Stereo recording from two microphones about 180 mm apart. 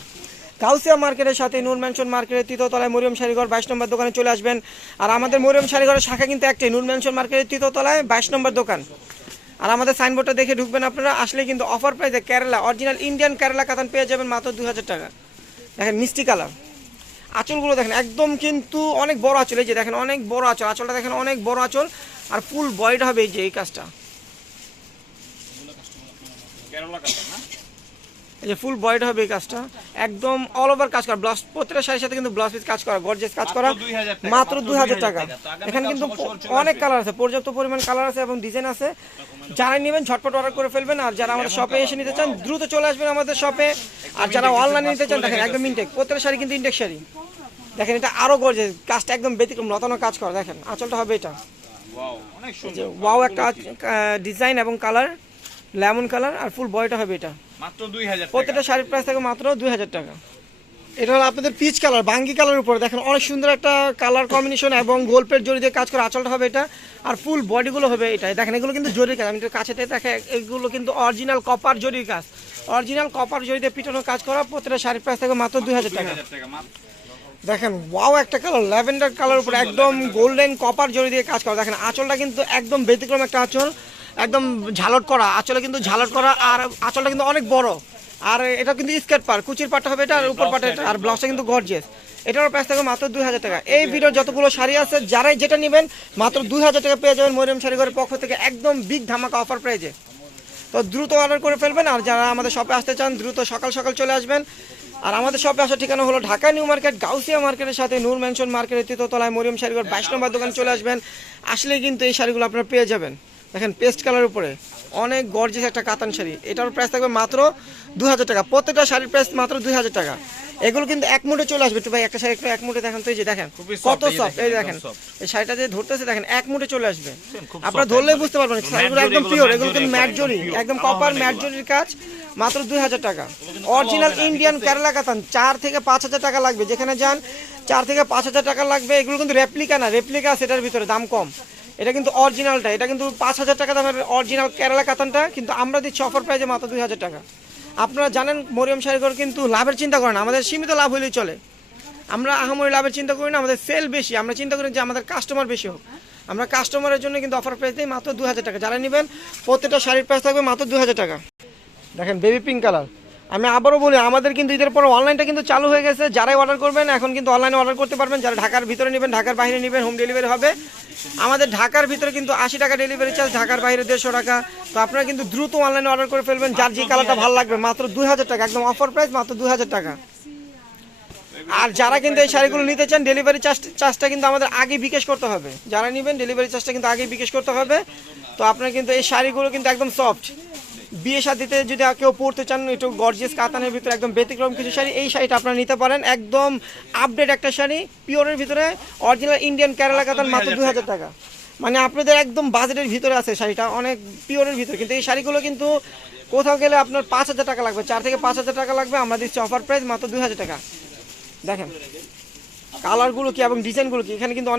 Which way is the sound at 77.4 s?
Centre (ahead or behind).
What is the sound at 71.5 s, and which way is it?
Speech, centre (ahead or behind).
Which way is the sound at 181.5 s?
Centre (ahead or behind).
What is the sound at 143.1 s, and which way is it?
A man's voice, centre (ahead or behind).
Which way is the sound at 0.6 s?
15° right (ahead or behind).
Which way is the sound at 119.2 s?
5° right (ahead or behind).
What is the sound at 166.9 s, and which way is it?
A man's voice, centre (ahead or behind).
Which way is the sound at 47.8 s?
5° right (ahead or behind).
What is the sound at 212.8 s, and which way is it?
Speech, centre (ahead or behind).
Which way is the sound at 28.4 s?
Centre (ahead or behind).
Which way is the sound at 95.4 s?
5° right (ahead or behind).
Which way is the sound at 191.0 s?
Centre (ahead or behind).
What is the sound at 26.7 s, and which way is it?
Speech, 5° left (ahead or behind).